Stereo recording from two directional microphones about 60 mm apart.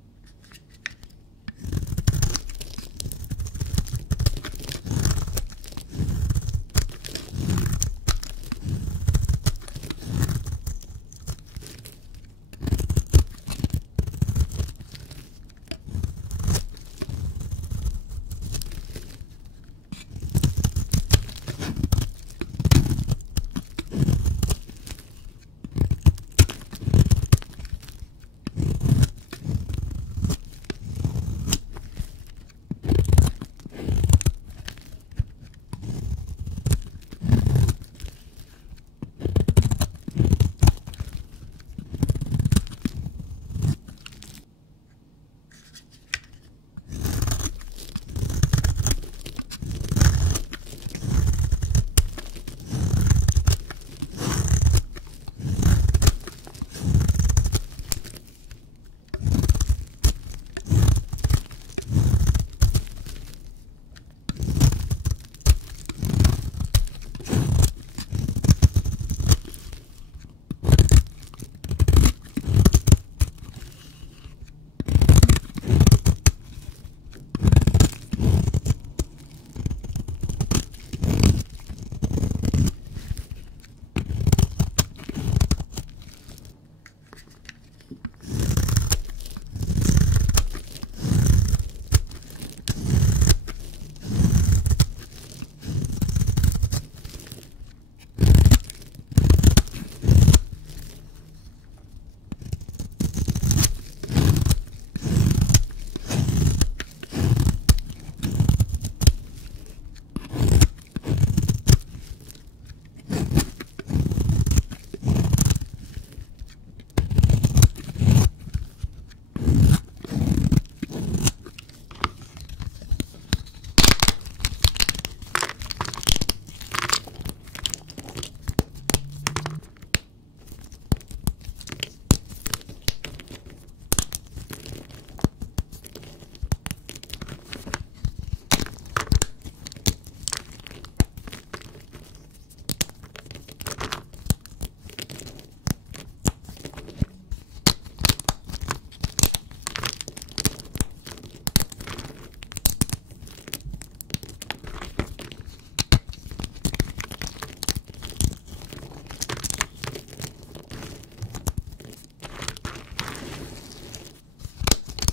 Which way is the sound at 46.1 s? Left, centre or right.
Centre.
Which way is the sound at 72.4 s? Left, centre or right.
Left.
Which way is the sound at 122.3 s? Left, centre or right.
Left.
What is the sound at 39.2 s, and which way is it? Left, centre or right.
Tearing, left.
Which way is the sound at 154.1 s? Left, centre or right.
Left.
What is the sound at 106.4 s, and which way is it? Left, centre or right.
Scissors, left.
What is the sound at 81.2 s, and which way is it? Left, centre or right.
Tearing, left.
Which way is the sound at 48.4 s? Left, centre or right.
Left.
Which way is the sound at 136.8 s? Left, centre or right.
Left.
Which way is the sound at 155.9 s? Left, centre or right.
Left.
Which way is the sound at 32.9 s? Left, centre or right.
Left.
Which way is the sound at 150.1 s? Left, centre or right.
Left.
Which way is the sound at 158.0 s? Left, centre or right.
Left.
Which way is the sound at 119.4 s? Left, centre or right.
Centre.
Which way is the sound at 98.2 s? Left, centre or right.
Left.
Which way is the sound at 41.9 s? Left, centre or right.
Left.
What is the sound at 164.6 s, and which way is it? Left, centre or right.
Scissors, left.